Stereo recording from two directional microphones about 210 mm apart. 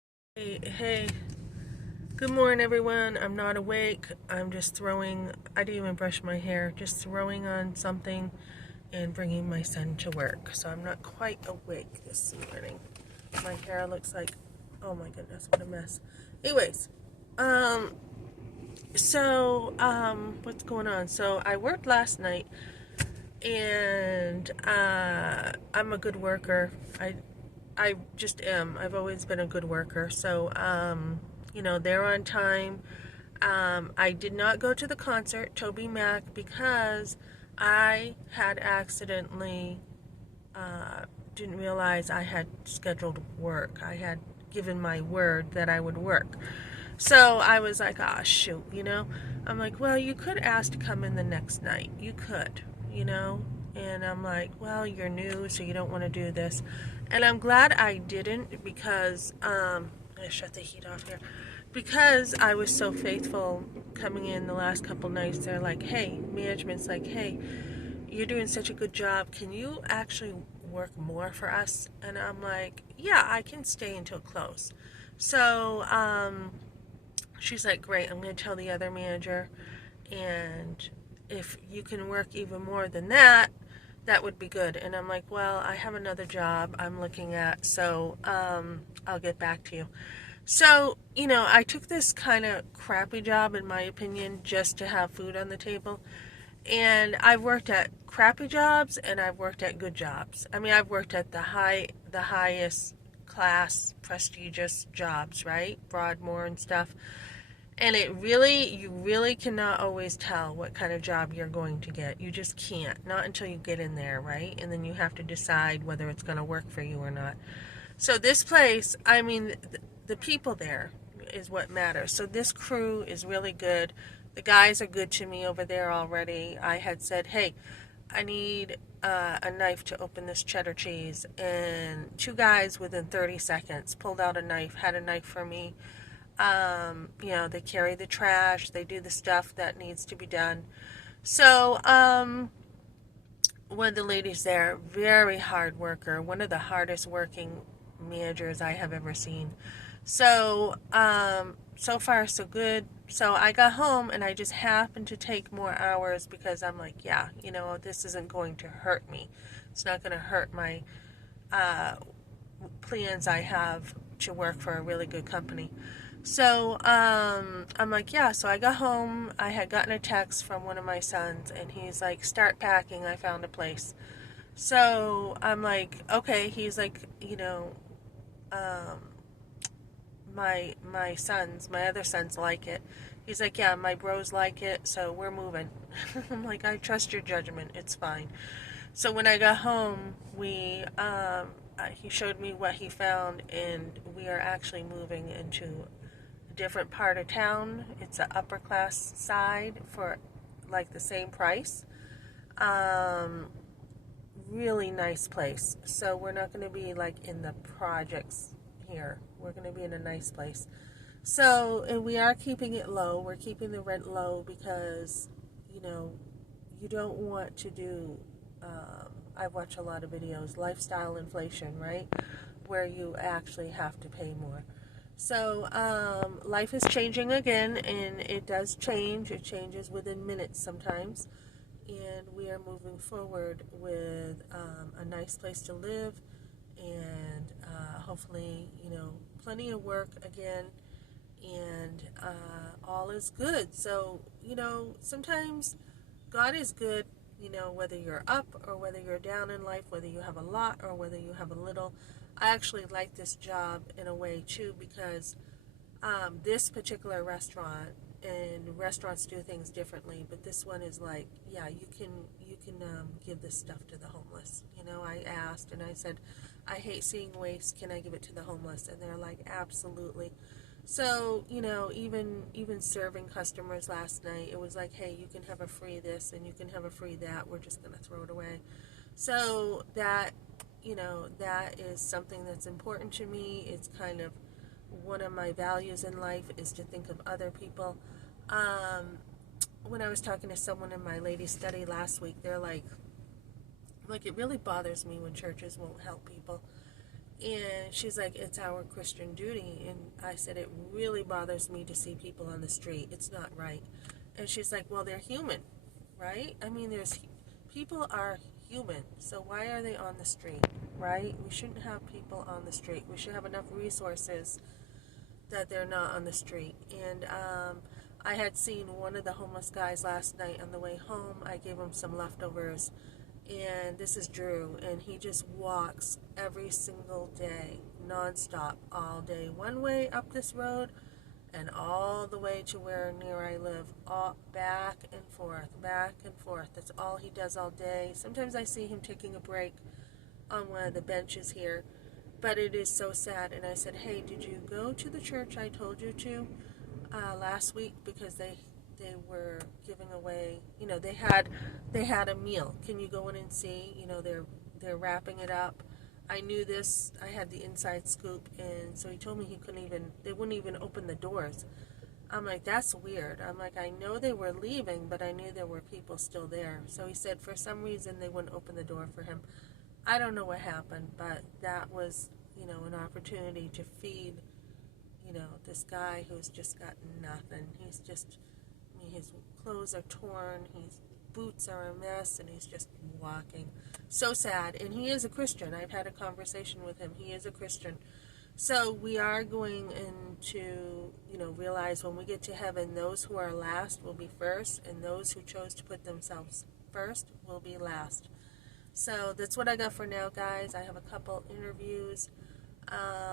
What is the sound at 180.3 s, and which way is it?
Speech, 10° right (ahead or behind).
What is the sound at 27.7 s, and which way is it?
Speech, 5° right (ahead or behind).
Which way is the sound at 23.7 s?
5° right (ahead or behind).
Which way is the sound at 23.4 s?
5° right (ahead or behind).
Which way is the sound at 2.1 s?
5° right (ahead or behind).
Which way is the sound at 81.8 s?
5° right (ahead or behind).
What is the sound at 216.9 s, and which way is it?
Speech, 15° right (ahead or behind).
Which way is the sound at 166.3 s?
15° right (ahead or behind).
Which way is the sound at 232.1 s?
15° right (ahead or behind).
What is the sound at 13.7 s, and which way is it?
Speech, 5° right (ahead or behind).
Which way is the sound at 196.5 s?
15° right (ahead or behind).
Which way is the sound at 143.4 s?
10° right (ahead or behind).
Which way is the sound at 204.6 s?
15° right (ahead or behind).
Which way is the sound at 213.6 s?
20° right (ahead or behind).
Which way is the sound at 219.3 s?
15° right (ahead or behind).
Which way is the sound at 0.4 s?
5° right (ahead or behind).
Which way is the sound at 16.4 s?
10° right (ahead or behind).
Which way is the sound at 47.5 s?
5° right (ahead or behind).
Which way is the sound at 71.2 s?
Centre (ahead or behind).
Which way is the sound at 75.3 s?
5° right (ahead or behind).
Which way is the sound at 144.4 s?
10° right (ahead or behind).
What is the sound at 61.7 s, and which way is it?
Speech, 5° right (ahead or behind).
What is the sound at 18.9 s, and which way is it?
A woman's voice, 5° right (ahead or behind).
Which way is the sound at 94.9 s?
Centre (ahead or behind).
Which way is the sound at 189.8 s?
15° right (ahead or behind).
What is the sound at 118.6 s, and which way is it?
A woman's voice, 5° right (ahead or behind).